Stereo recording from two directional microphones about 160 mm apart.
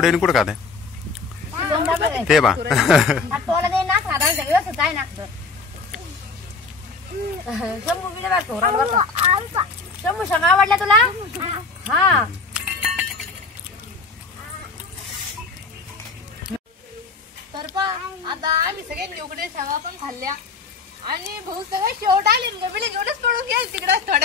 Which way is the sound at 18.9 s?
70° right (ahead or behind).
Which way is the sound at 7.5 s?
5° right (ahead or behind).